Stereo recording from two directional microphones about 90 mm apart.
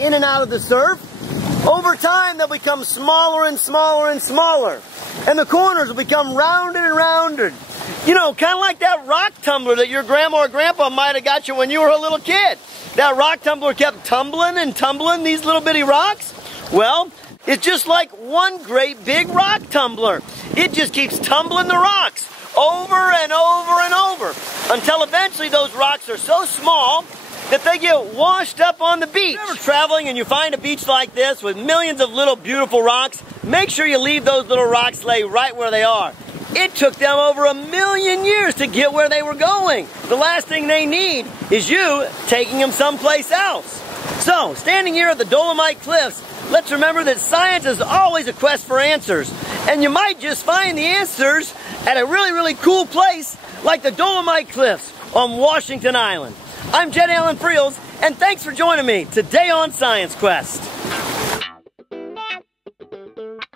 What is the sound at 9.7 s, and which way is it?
Speech, centre (ahead or behind).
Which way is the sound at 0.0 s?
40° left (ahead or behind).